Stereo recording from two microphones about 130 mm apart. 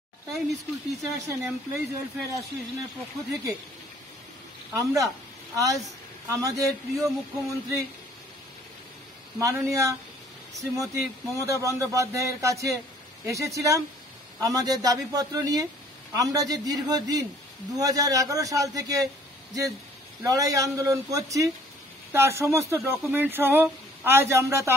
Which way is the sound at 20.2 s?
25° right (ahead or behind).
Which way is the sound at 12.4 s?
25° right (ahead or behind).